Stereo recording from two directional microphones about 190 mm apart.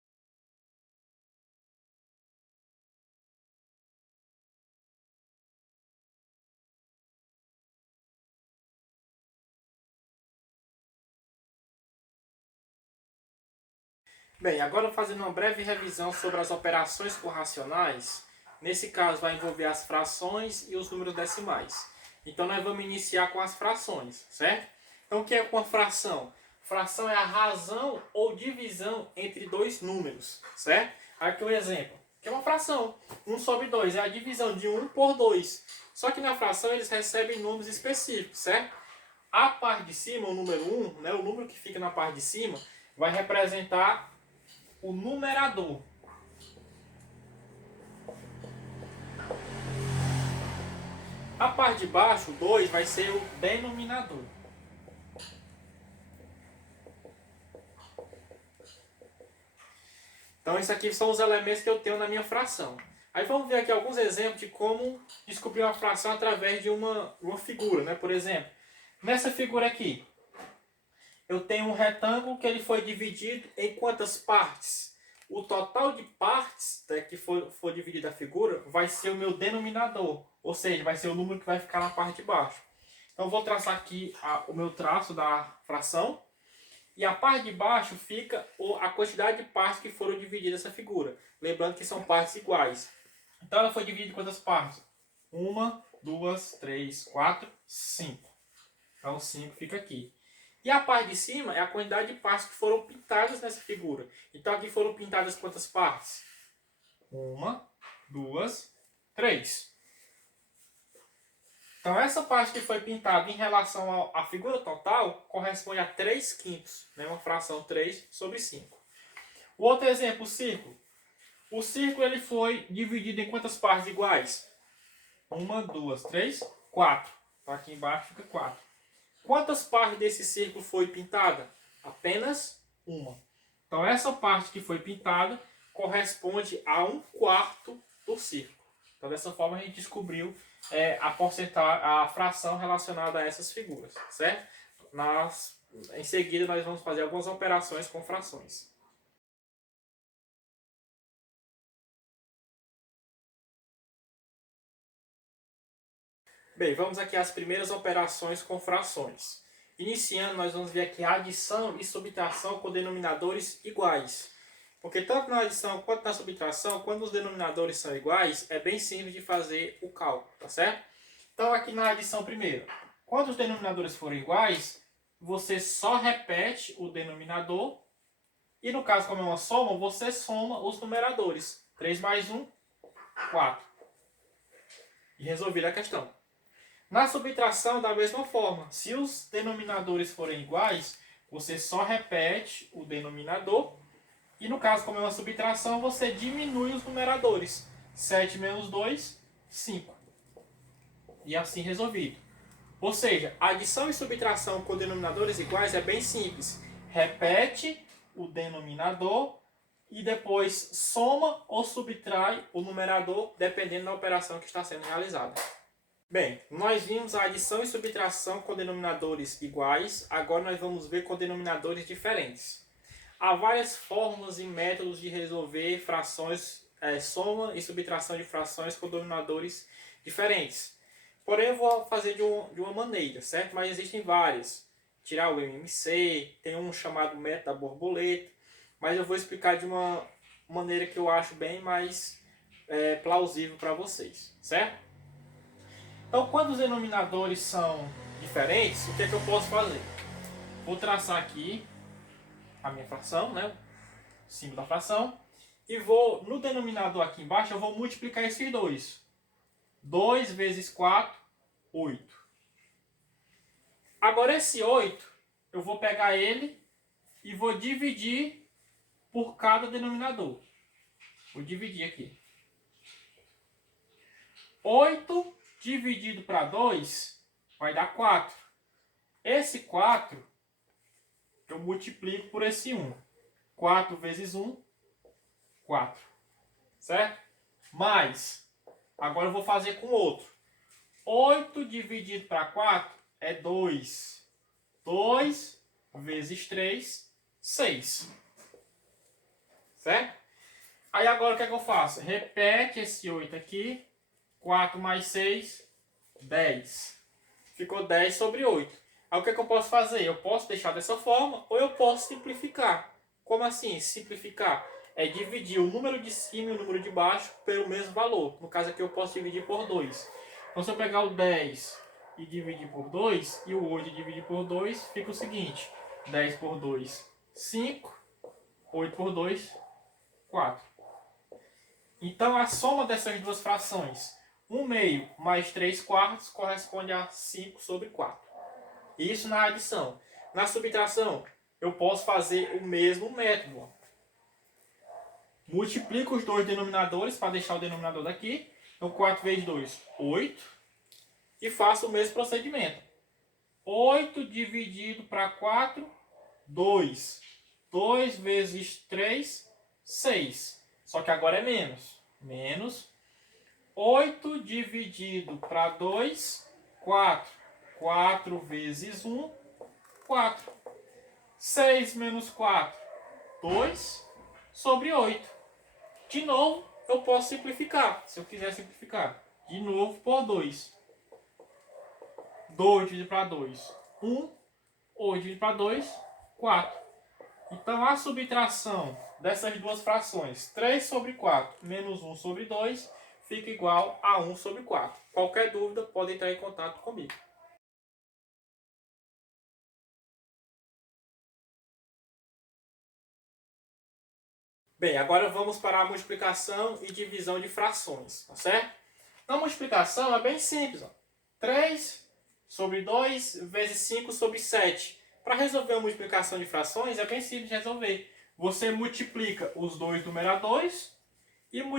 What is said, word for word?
Bem, agora fazendo uma breve revisão sobre as operações corracionais. Nesse caso vai envolver as frações e os números decimais. Então nós vamos iniciar com as frações, certo? Então o que é uma fração? Fração é a razão ou divisão entre dois números, certo? Aqui um exemplo, que é uma fração. um sobre dois é a divisão de um por dois. Só que na fração eles recebem números específicos, certo? A parte de cima, o número um, né, o número que fica na parte de cima, vai representar o numerador. A parte de baixo, o dois, vai ser o denominador. Então, isso aqui são os elementos que eu tenho na minha fração. Aí vamos ver aqui alguns exemplos de como descobrir uma fração através de uma, uma figura, né? Por exemplo, nessa figura aqui, eu tenho um retângulo que ele foi dividido em quantas partes? O total de partes, né, que for, for dividida a figura vai ser o meu denominador. Ou seja, vai ser o número que vai ficar na parte de baixo. Então eu vou traçar aqui a, o meu traço da fração. E a parte de baixo fica a quantidade de partes que foram divididas essa figura. Lembrando que são partes iguais. Então ela foi dividida em quantas partes? Uma, duas, três, quatro, cinco. Então cinco fica aqui. E a parte de cima é a quantidade de partes que foram pintadas nessa figura. Então aqui foram pintadas quantas partes? Uma, duas, três. Então essa parte que foi pintada em relação à figura total corresponde a três quintos. Né? Uma fração três sobre cinco. O outro exemplo, o círculo. O círculo ele foi dividido em quantas partes iguais? Uma, duas, três, quatro. Então aqui embaixo fica quatro. Quantas partes desse círculo foi pintada? Apenas uma. Então essa parte que foi pintada corresponde a um quarto do círculo. Então dessa forma a gente descobriu é, a porcentagem, a fração relacionada a essas figuras, certo? Nas, em seguida nós vamos fazer algumas operações com frações. Bem, vamos aqui às primeiras operações com frações. Iniciando, nós vamos ver aqui a adição e subtração com denominadores iguais. Porque tanto na adição quanto na subtração, quando os denominadores são iguais, é bem simples de fazer o cálculo, tá certo? Então aqui na adição primeiro, quando os denominadores forem iguais, você só repete o denominador. E no caso, como é uma soma, você soma os numeradores. três mais um, quatro. E resolvida a questão. Na subtração, da mesma forma, se os denominadores forem iguais, você só repete o denominador. E no caso, como é uma subtração, você diminui os numeradores. sete menos dois, cinco. E assim resolvido. Ou seja, adição e subtração com denominadores iguais é bem simples. Repete o denominador e depois soma ou subtrai o numerador, dependendo da operação que está sendo realizada. Bem, nós vimos a adição e subtração com denominadores iguais, agora nós vamos ver com denominadores diferentes. Há várias formas e métodos de resolver frações, é, soma e subtração de frações com denominadores diferentes. Porém, eu vou fazer de, um, de uma maneira, certo? Mas existem várias. Tirar o M M C, tem um chamado método da borboleta, mas eu vou explicar de uma maneira que eu acho bem mais é, plausível para vocês, certo? Então, quando os denominadores são diferentes, o que é que eu posso fazer? Vou traçar aqui a minha fração, né? O símbolo da fração. E vou, no denominador aqui embaixo, eu vou multiplicar esses dois. dois vezes quatro, oito. Agora esse oito, eu vou pegar ele e vou dividir por cada denominador. Vou dividir aqui. oito dividido para dois vai dar quatro. Esse quatro eu multiplico por esse um. quatro vezes um, quatro. Certo? Mais, agora eu vou fazer com outro. oito dividido para quatro é dois. dois vezes três, seis. Certo? Aí agora o que é que eu faço? Repete esse oito aqui. quatro mais seis, dez. Ficou dez sobre oito. Aí o que é que eu posso fazer? Eu posso deixar dessa forma ou eu posso simplificar. Como assim? Simplificar é dividir o número de cima e o número de baixo pelo mesmo valor. No caso aqui eu posso dividir por dois. Então se eu pegar o dez e dividir por dois e o oito dividir por dois, fica o seguinte. dez por dois, cinco. oito por dois, quatro. Então a soma dessas duas frações, um meio mais três quartos, corresponde a cinco sobre quatro. Isso na adição. Na subtração, eu posso fazer o mesmo método. Multiplico os dois denominadores para deixar o denominador daqui. Então quatro vezes dois, oito. E faço o mesmo procedimento. oito dividido para quatro, dois. dois vezes três, seis. Só que agora é menos. Menos. oito dividido para dois, quatro. quatro vezes um, quatro. seis menos quatro, dois sobre oito. De novo, eu posso simplificar. Se eu quiser simplificar. De novo por dois. dois dividido para dois, um. oito dividido para dois, quatro. Então, a subtração dessas duas frações, três sobre quatro menos um sobre dois, fica igual a um sobre quatro. Qualquer dúvida, pode entrar em contato comigo. Bem, agora vamos para a multiplicação e divisão de frações, tá certo? Na multiplicação é bem simples, ó. três sobre dois vezes cinco sobre sete. Para resolver a multiplicação de frações é bem simples de resolver. Você multiplica os dois numeradores e multiplica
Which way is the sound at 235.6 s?
15° left (ahead or behind).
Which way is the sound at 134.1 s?
Centre (ahead or behind).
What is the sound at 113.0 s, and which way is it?
Speech, 10° left (ahead or behind).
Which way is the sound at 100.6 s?
10° left (ahead or behind).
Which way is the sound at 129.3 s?
10° left (ahead or behind).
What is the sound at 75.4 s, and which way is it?
Speech, 15° left (ahead or behind).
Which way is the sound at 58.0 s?
5° right (ahead or behind).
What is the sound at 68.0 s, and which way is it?
Speech, 15° left (ahead or behind).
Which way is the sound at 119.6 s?
10° left (ahead or behind).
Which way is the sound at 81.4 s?
15° left (ahead or behind).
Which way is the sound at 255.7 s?
15° left (ahead or behind).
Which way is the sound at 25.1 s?
15° left (ahead or behind).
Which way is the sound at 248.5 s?
15° left (ahead or behind).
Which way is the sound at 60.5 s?
15° left (ahead or behind).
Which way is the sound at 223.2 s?
15° left (ahead or behind).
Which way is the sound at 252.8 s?
15° left (ahead or behind).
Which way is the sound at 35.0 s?
15° left (ahead or behind).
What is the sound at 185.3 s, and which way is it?
Speech, 15° left (ahead or behind).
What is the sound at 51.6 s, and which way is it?
Speech, 15° left (ahead or behind).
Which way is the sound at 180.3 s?
10° left (ahead or behind).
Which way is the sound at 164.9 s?
15° left (ahead or behind).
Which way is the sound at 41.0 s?
15° left (ahead or behind).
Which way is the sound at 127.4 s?
5° left (ahead or behind).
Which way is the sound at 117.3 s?
15° left (ahead or behind).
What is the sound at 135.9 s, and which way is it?
Speech, 15° left (ahead or behind).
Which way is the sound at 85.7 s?
10° left (ahead or behind).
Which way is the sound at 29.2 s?
15° left (ahead or behind).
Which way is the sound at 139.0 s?
15° left (ahead or behind).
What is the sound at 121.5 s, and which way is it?
Speech, 5° left (ahead or behind).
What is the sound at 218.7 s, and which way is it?
Speech, 15° left (ahead or behind).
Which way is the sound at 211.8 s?
10° left (ahead or behind).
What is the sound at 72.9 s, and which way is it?
Speech, 15° left (ahead or behind).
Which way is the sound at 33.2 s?
15° left (ahead or behind).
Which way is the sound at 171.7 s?
10° left (ahead or behind).